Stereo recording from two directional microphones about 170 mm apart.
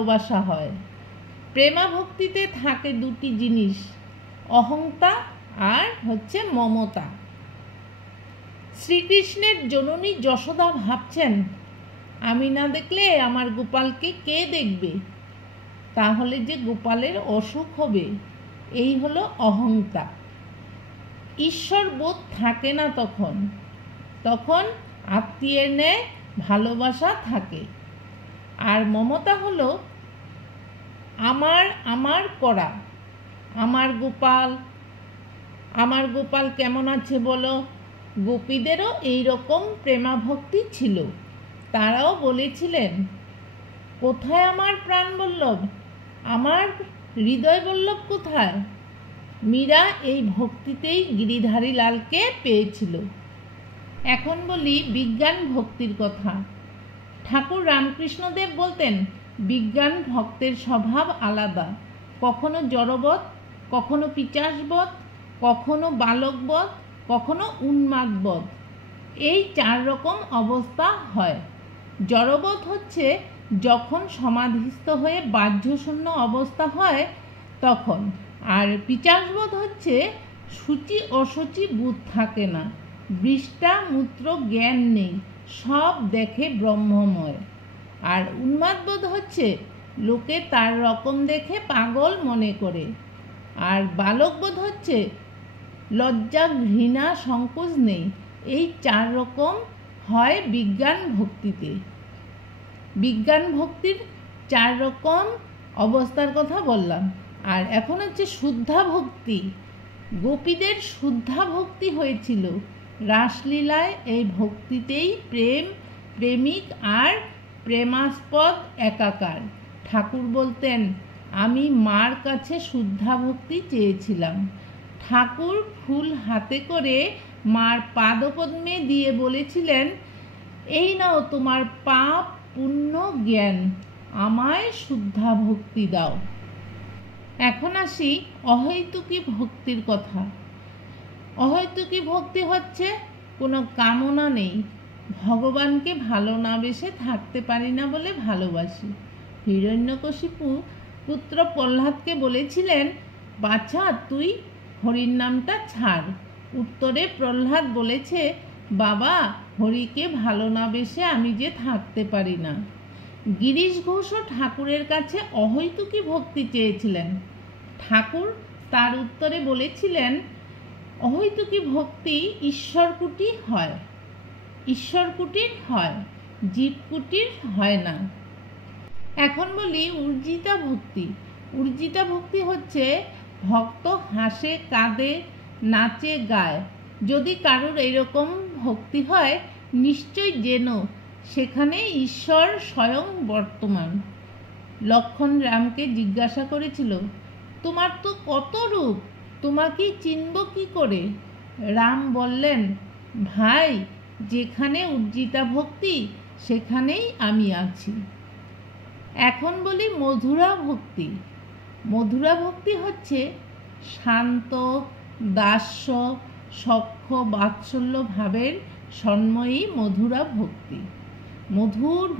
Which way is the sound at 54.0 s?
50° left (ahead or behind).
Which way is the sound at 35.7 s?
45° left (ahead or behind).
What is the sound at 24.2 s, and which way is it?
A woman's voice, 45° left (ahead or behind).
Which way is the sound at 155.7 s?
50° left (ahead or behind).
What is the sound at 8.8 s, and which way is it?
A woman's voice, 50° left (ahead or behind).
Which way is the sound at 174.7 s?
45° left (ahead or behind).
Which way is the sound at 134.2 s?
45° left (ahead or behind).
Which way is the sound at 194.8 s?
50° left (ahead or behind).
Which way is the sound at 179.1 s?
50° left (ahead or behind).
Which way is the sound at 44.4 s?
45° left (ahead or behind).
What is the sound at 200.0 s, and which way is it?
A woman's voice, 50° left (ahead or behind).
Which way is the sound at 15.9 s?
45° left (ahead or behind).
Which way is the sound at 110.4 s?
45° left (ahead or behind).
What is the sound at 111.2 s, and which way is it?
A woman's voice, 45° left (ahead or behind).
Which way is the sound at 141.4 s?
50° left (ahead or behind).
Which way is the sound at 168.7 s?
45° left (ahead or behind).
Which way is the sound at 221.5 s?
50° left (ahead or behind).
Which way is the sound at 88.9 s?
50° left (ahead or behind).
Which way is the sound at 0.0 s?
45° left (ahead or behind).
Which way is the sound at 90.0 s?
50° left (ahead or behind).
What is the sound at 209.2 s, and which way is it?
A woman's voice, 50° left (ahead or behind).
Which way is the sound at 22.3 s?
45° left (ahead or behind).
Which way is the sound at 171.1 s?
45° left (ahead or behind).